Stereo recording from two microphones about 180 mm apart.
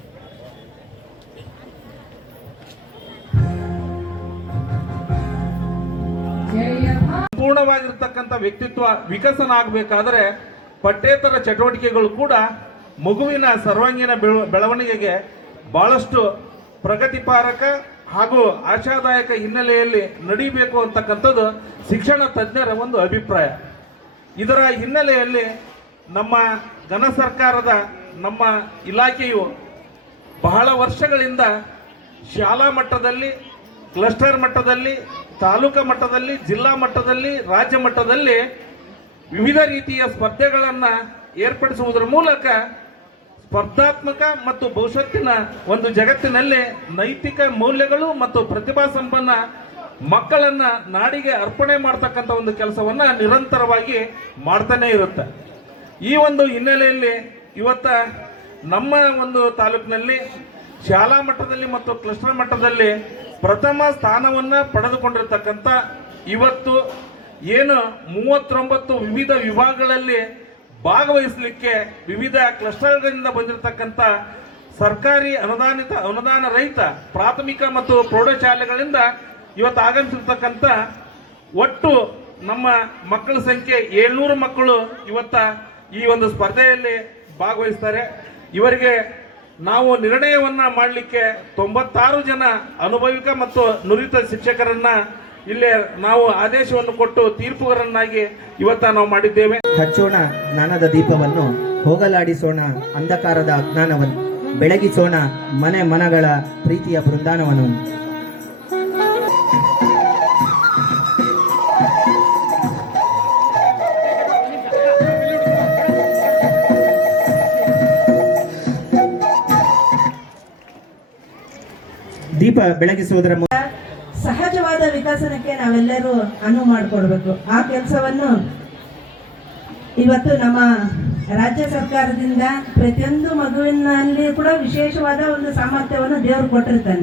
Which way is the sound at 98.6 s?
45° left (ahead or behind).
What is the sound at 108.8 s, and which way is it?
Music, 40° left (ahead or behind).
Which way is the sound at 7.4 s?
45° left (ahead or behind).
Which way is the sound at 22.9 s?
45° left (ahead or behind).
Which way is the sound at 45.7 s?
45° left (ahead or behind).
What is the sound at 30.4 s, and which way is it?
A man's voice, 45° left (ahead or behind).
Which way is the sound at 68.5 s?
45° left (ahead or behind).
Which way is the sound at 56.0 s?
45° left (ahead or behind).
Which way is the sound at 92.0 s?
45° left (ahead or behind).